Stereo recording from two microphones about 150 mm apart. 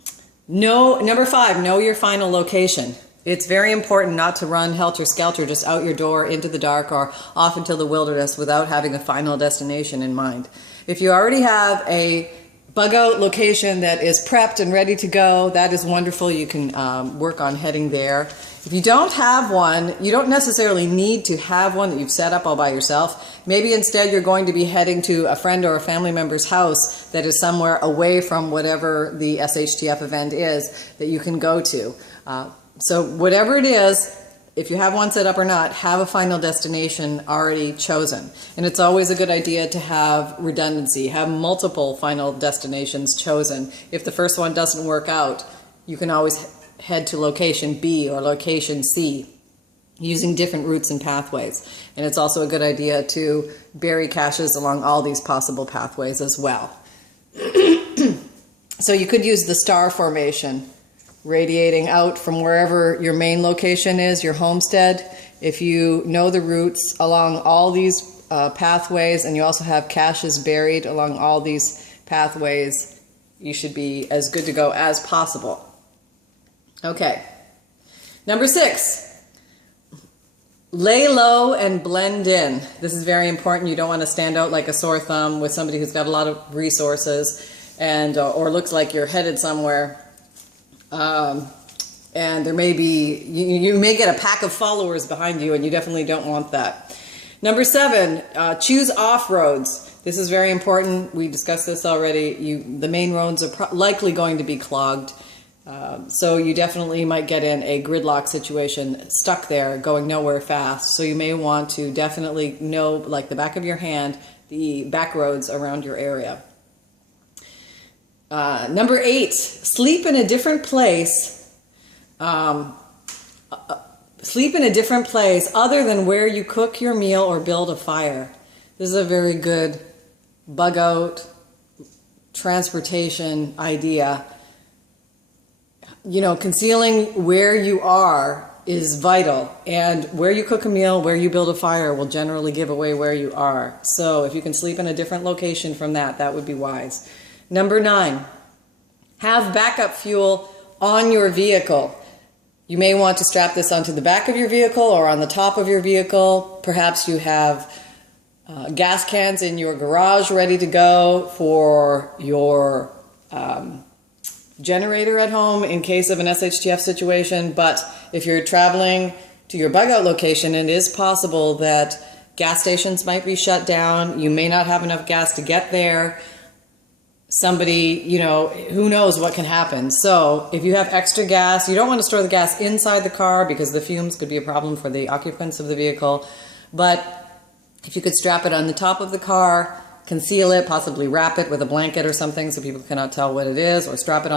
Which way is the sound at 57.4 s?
65° left (ahead or behind).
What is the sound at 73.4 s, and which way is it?
Speech, 35° left (ahead or behind).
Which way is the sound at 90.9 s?
30° left (ahead or behind).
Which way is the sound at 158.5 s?
40° left (ahead or behind).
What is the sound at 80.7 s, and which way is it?
Speech, 30° left (ahead or behind).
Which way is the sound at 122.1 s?
35° left (ahead or behind).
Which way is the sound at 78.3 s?
30° left (ahead or behind).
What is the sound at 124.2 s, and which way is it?
Speech, 40° left (ahead or behind).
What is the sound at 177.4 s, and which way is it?
Speech, 40° left (ahead or behind).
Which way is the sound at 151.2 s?
40° left (ahead or behind).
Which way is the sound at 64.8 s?
70° left (ahead or behind).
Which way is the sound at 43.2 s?
30° left (ahead or behind).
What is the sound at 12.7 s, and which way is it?
Speech, 40° left (ahead or behind).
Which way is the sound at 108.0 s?
35° left (ahead or behind).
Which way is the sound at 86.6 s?
30° left (ahead or behind).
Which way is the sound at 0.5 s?
50° left (ahead or behind).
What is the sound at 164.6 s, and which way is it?
A woman's voice, 40° left (ahead or behind).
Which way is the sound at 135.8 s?
30° left (ahead or behind).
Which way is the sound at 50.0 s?
40° left (ahead or behind).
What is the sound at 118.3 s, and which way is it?
Speech, 40° left (ahead or behind).